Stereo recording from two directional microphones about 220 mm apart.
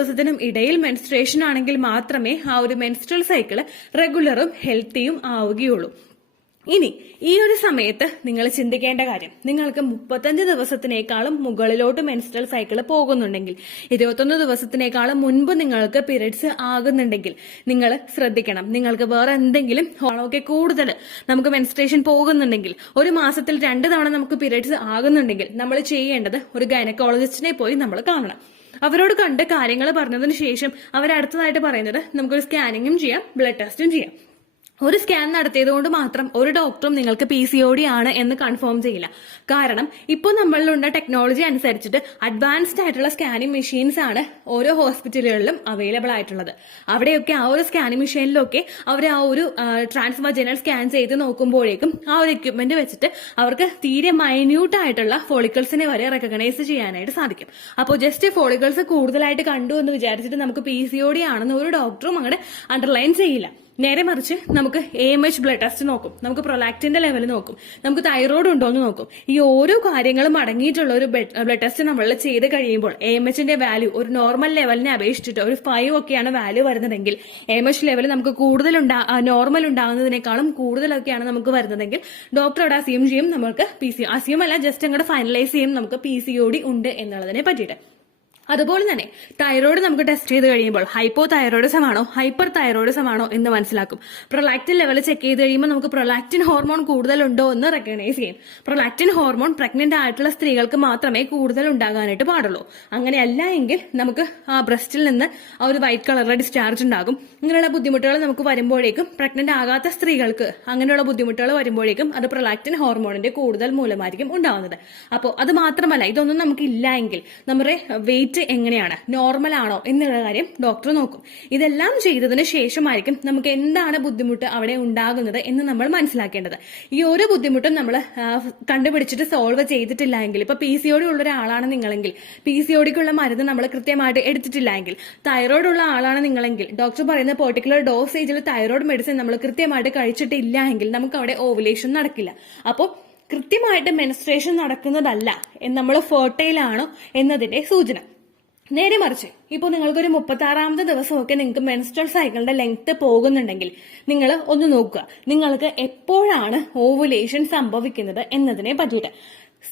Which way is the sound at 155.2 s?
25° left (ahead or behind).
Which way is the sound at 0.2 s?
40° left (ahead or behind).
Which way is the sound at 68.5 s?
35° left (ahead or behind).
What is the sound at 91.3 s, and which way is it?
Speech, 50° left (ahead or behind).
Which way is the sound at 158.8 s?
20° left (ahead or behind).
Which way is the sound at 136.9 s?
45° left (ahead or behind).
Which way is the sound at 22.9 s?
50° left (ahead or behind).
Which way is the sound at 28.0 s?
30° left (ahead or behind).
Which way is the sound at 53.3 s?
35° left (ahead or behind).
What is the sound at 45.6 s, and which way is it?
A woman's voice, 40° left (ahead or behind).